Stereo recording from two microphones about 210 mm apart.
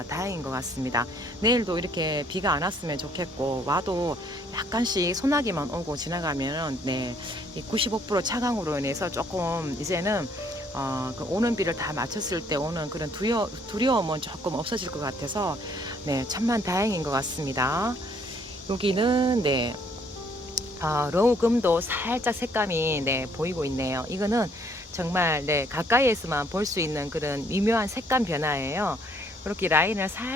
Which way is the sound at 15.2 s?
15° right (ahead or behind).